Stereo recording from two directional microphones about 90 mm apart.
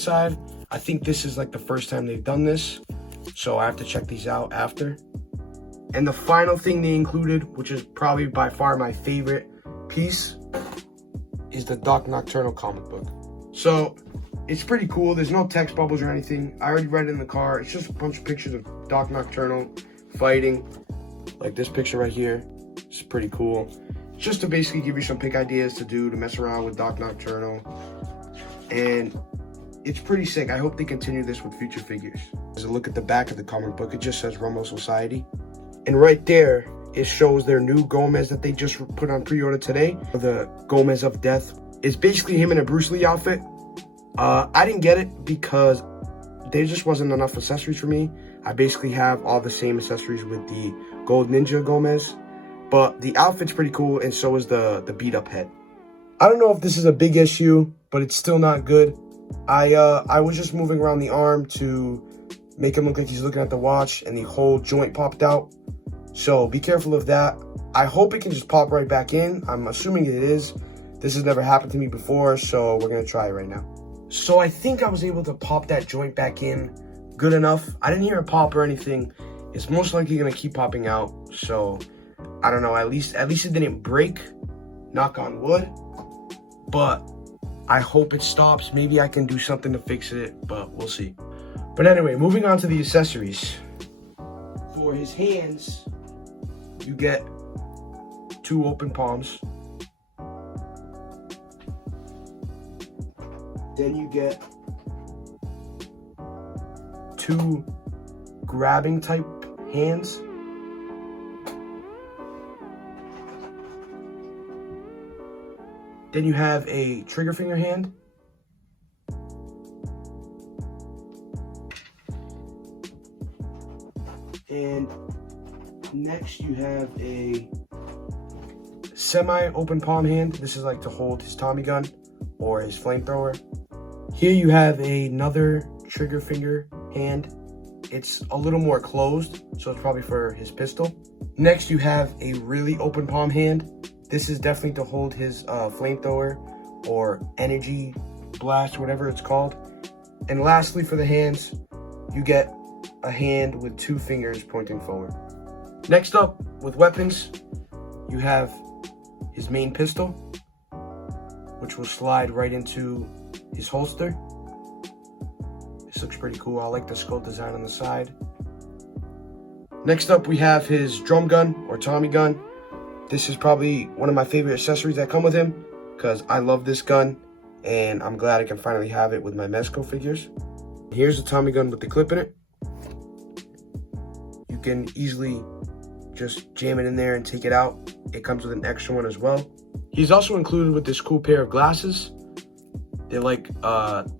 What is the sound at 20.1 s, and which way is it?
Speech, 15° left (ahead or behind).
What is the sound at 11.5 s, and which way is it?
Speech, 50° right (ahead or behind).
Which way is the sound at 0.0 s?
Centre (ahead or behind).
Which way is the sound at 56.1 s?
30° right (ahead or behind).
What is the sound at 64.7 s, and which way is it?
Speech, 35° right (ahead or behind).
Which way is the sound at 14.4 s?
20° left (ahead or behind).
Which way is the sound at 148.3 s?
10° right (ahead or behind).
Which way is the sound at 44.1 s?
20° right (ahead or behind).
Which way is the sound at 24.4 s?
15° left (ahead or behind).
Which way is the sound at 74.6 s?
35° right (ahead or behind).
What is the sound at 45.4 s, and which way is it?
Speech, 20° right (ahead or behind).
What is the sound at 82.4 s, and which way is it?
Speech, 35° right (ahead or behind).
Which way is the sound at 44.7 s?
10° right (ahead or behind).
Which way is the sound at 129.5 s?
35° right (ahead or behind).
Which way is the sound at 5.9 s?
20° right (ahead or behind).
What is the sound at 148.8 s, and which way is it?
Speech, 30° right (ahead or behind).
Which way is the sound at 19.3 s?
30° left (ahead or behind).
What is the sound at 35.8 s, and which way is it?
Speech, 15° right (ahead or behind).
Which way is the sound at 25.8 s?
35° left (ahead or behind).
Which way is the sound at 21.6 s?
20° right (ahead or behind).